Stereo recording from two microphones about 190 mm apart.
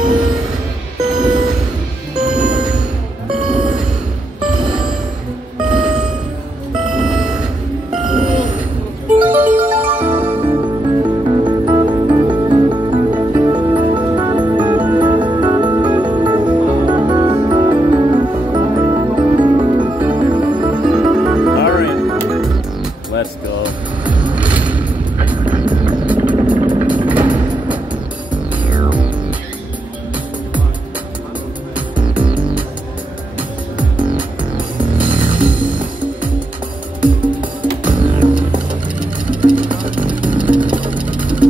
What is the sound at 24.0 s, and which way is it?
Music, 25° right (ahead or behind).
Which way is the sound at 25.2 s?
25° right (ahead or behind).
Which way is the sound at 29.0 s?
5° right (ahead or behind).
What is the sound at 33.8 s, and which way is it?
Music, 25° right (ahead or behind).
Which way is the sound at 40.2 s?
5° right (ahead or behind).